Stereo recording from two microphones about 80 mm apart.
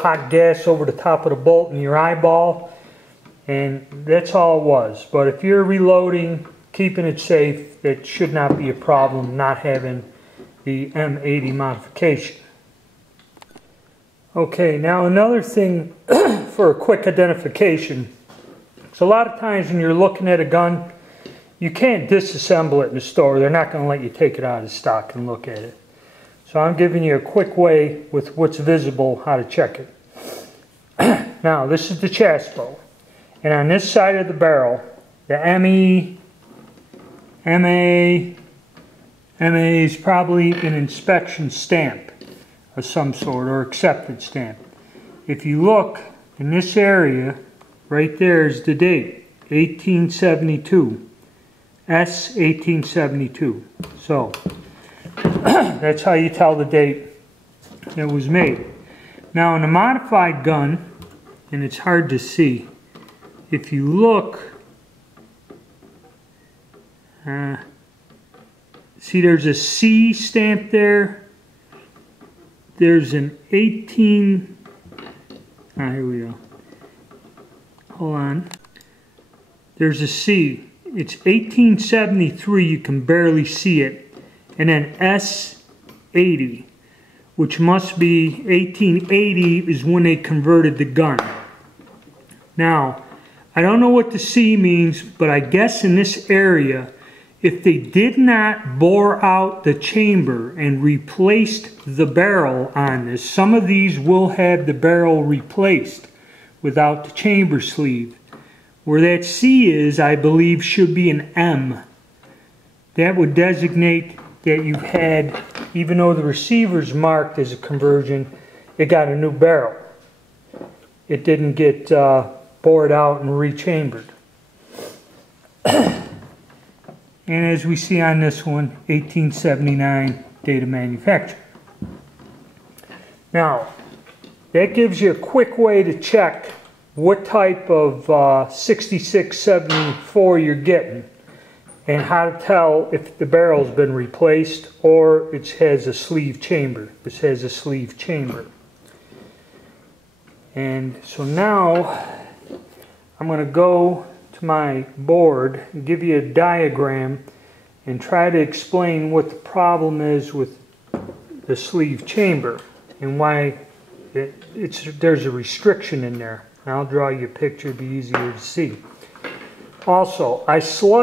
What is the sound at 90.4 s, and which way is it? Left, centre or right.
Speech, centre.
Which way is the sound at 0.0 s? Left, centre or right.
Right.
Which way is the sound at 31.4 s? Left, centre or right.
Centre.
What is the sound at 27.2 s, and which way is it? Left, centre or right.
Speech, right.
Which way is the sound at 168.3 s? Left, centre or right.
Right.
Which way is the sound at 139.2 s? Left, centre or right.
Right.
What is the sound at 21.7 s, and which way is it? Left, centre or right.
Speech, right.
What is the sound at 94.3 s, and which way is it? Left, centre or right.
Speech, centre.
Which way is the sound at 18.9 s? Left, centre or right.
Right.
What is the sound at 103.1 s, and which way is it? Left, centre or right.
Speech, right.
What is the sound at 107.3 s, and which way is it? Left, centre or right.
Speech, centre.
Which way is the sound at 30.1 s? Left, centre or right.
Right.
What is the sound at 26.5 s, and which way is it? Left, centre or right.
Speech, right.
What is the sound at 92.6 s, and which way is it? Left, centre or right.
Speech, centre.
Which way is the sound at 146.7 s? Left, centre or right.
Right.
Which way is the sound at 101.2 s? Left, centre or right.
Right.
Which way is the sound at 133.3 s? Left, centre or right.
Right.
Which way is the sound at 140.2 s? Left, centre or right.
Right.